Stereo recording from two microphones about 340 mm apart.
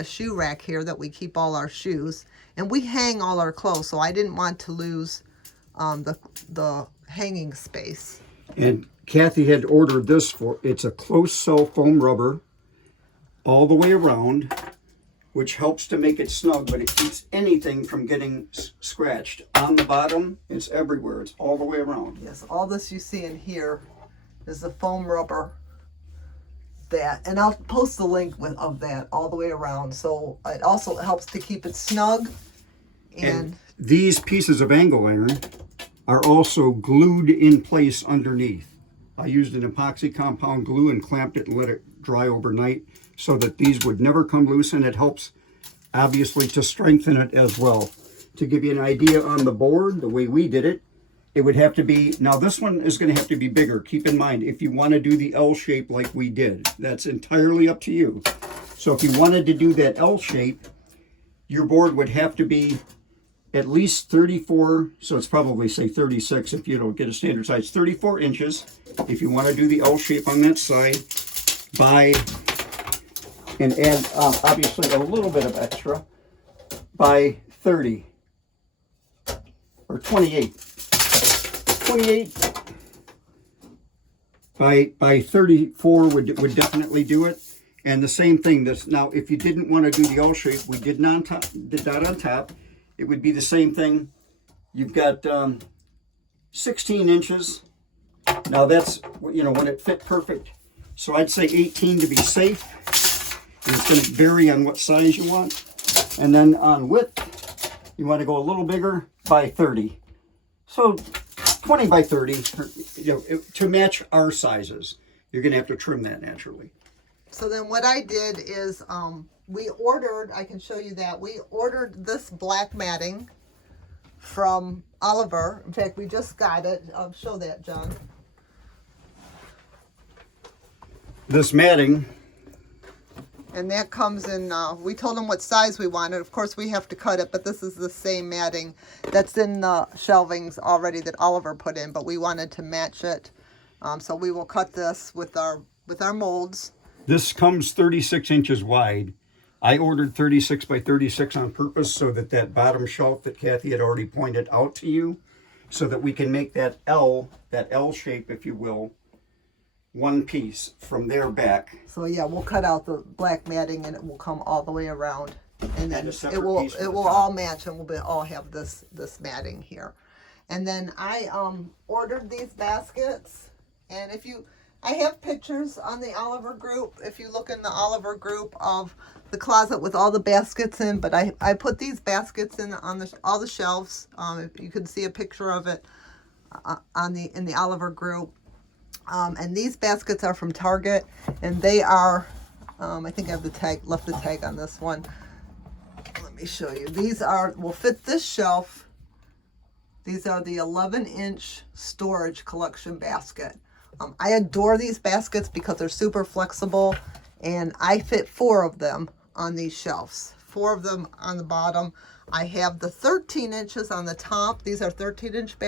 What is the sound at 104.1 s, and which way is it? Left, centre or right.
Speech, right.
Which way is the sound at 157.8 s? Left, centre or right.
Centre.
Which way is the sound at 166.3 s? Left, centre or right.
Centre.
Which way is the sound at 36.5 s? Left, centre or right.
Centre.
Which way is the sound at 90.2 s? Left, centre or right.
Right.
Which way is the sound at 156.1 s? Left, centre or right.
Centre.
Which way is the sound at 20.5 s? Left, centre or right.
Centre.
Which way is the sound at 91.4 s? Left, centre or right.
Centre.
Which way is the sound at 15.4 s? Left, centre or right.
Centre.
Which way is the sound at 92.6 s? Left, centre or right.
Right.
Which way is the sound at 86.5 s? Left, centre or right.
Centre.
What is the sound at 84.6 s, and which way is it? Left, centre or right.
Speech, centre.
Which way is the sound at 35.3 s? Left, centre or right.
Centre.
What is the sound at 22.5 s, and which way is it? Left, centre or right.
Speech, centre.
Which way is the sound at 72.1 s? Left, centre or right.
Centre.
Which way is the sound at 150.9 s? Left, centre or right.
Left.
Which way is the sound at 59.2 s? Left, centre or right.
Centre.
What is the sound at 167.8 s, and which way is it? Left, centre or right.
Speech, centre.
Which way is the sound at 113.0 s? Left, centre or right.
Centre.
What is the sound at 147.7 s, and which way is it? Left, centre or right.
Speech, left.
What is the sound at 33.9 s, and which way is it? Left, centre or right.
Speech, right.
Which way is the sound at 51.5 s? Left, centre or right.
Centre.